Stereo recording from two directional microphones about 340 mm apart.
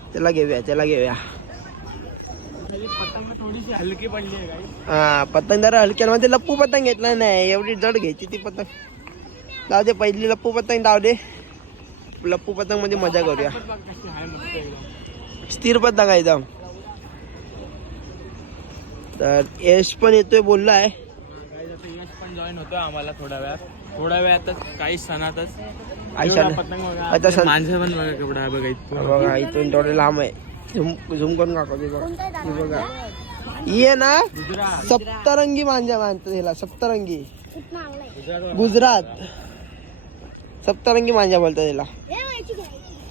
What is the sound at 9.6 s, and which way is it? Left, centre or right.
Speech, centre.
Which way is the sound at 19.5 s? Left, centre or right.
Centre.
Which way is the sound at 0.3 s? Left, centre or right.
Centre.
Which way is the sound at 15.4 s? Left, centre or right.
Centre.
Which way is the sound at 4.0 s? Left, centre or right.
Left.